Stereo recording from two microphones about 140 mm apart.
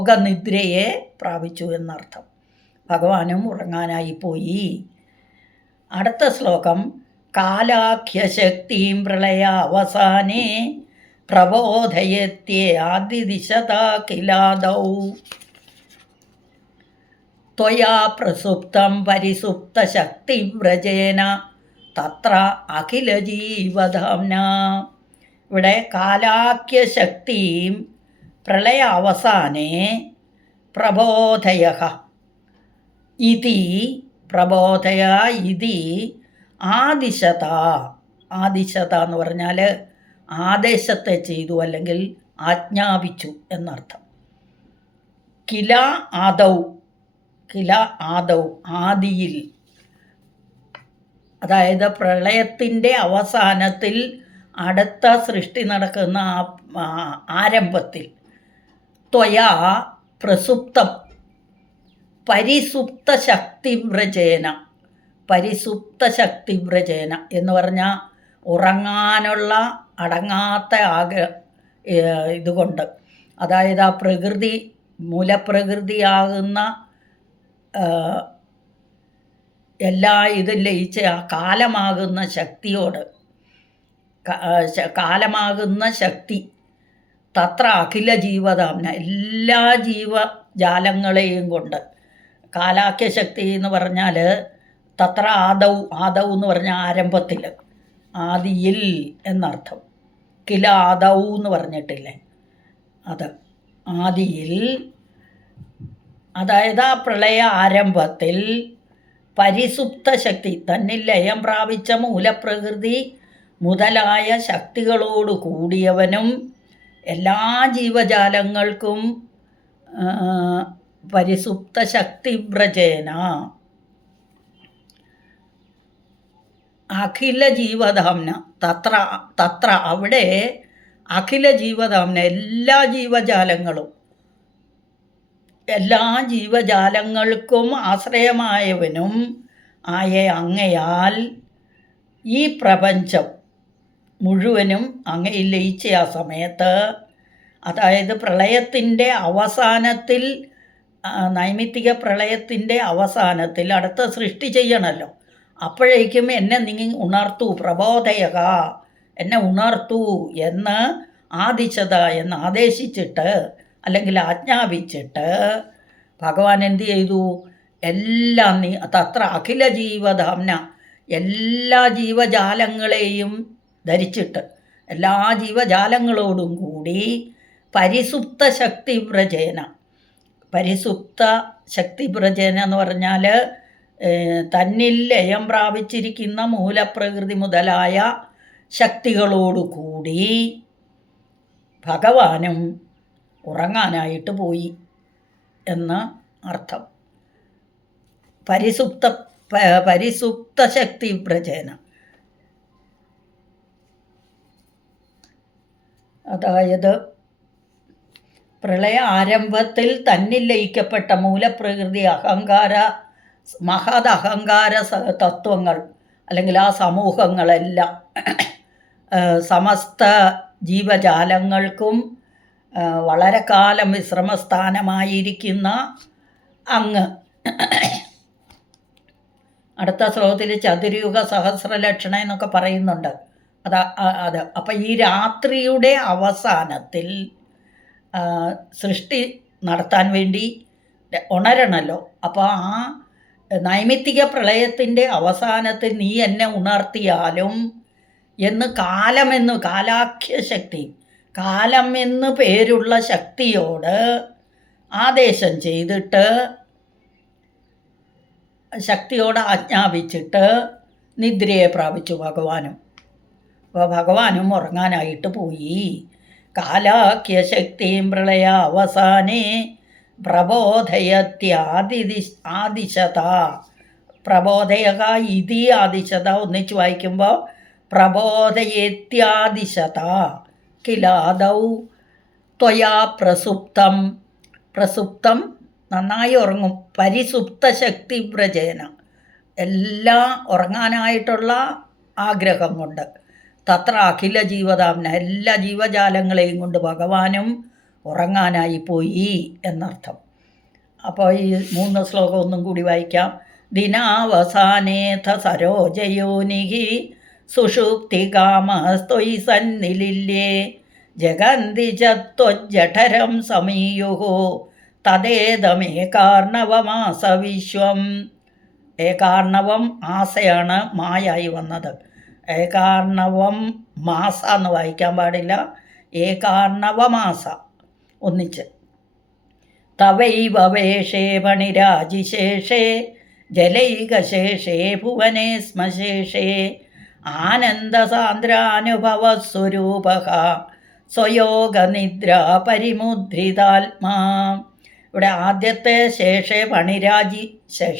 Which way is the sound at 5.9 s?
10° left (ahead or behind).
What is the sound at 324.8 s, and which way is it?
Speech, 10° left (ahead or behind).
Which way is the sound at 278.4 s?
10° left (ahead or behind).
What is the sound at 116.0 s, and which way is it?
Speech, 5° left (ahead or behind).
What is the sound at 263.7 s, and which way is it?
Speech, 5° left (ahead or behind).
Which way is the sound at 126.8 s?
5° left (ahead or behind).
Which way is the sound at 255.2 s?
10° left (ahead or behind).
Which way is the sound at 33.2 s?
10° left (ahead or behind).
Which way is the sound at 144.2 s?
5° left (ahead or behind).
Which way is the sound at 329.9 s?
10° left (ahead or behind).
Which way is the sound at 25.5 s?
10° left (ahead or behind).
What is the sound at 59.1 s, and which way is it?
Speech, 10° left (ahead or behind).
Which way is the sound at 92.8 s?
5° left (ahead or behind).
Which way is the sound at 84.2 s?
10° left (ahead or behind).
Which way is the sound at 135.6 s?
10° left (ahead or behind).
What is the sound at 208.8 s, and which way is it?
Speech, 5° left (ahead or behind).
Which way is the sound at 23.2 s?
5° left (ahead or behind).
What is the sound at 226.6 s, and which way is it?
Burping, 5° left (ahead or behind).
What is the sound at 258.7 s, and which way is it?
Speech, 5° left (ahead or behind).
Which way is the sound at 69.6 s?
5° left (ahead or behind).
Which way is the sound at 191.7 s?
10° left (ahead or behind).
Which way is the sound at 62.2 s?
5° left (ahead or behind).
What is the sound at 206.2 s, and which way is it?
Speech, 5° left (ahead or behind).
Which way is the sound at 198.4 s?
5° left (ahead or behind).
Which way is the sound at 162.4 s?
5° left (ahead or behind).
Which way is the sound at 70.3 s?
5° left (ahead or behind).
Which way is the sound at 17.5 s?
5° left (ahead or behind).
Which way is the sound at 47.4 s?
10° left (ahead or behind).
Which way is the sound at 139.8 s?
5° left (ahead or behind).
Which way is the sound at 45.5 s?
10° left (ahead or behind).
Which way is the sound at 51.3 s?
10° left (ahead or behind).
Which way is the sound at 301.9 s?
10° left (ahead or behind).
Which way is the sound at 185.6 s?
5° left (ahead or behind).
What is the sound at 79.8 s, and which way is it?
Speech, 10° left (ahead or behind).